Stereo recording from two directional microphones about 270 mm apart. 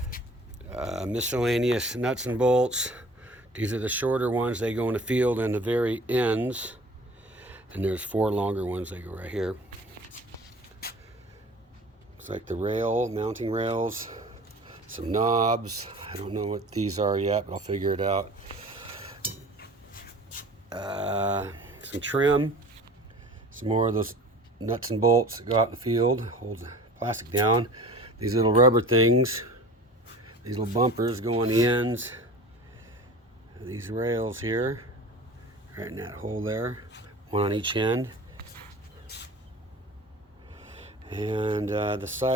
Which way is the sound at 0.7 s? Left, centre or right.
Centre.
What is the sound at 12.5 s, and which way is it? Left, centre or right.
Speech, right.